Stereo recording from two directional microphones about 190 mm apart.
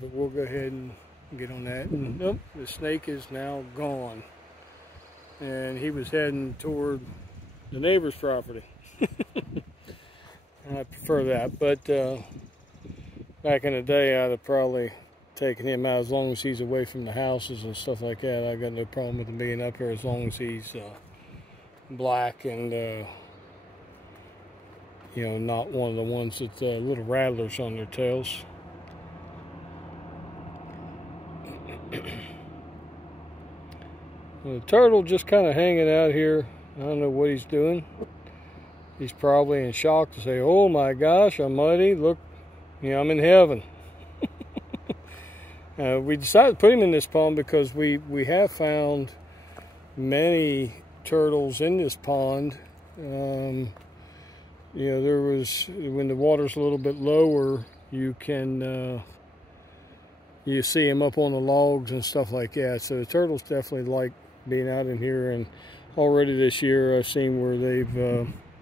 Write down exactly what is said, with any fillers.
But we'll go ahead and get on that. And nope, the snake is now gone. And he was heading toward the neighbor's property. I prefer that, but uh, back in the day, I'd have probably taken him out as long as he's away from the houses and stuff like that. I got no problem with him being up here as long as he's uh, black and, uh, you know, not one of the ones with uh, little rattlers on their tails. Well, the turtle just kind of hanging out here. I don't know what he's doing. He's probably in shock to say, oh my gosh, almighty, look, you know, I'm in heaven. uh, we decided to put him in this pond because we, we have found many turtles in this pond. Um, you know, there was, when the water's a little bit lower, you can, uh, you see them up on the logs and stuff like that. So the turtles definitely like being out in here, and already this year I've seen where they've, uh,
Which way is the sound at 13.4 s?
10° left (ahead or behind).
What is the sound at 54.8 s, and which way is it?
Speech, 20° left (ahead or behind).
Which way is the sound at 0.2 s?
15° left (ahead or behind).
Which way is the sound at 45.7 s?
10° left (ahead or behind).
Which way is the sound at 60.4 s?
20° left (ahead or behind).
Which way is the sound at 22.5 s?
15° left (ahead or behind).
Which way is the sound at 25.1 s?
15° left (ahead or behind).